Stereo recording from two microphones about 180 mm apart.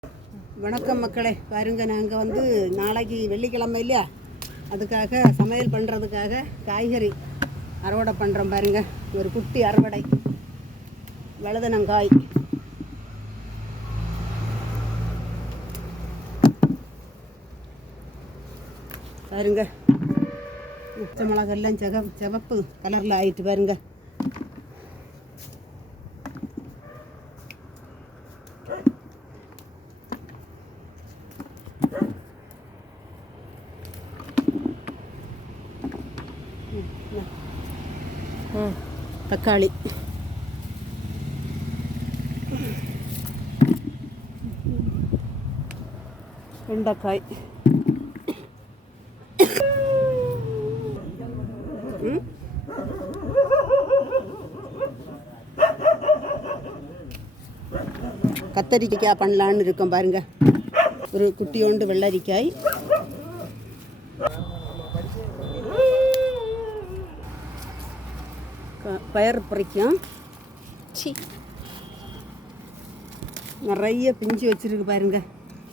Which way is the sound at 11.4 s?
40° right (ahead or behind).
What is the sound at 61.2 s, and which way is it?
Speech, 35° right (ahead or behind).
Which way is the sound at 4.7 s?
40° right (ahead or behind).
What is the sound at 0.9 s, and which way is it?
Speech, 55° right (ahead or behind).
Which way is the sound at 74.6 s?
60° right (ahead or behind).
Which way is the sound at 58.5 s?
25° right (ahead or behind).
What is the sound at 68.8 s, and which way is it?
Speech, 15° right (ahead or behind).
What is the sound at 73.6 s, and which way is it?
Speech, 10° right (ahead or behind).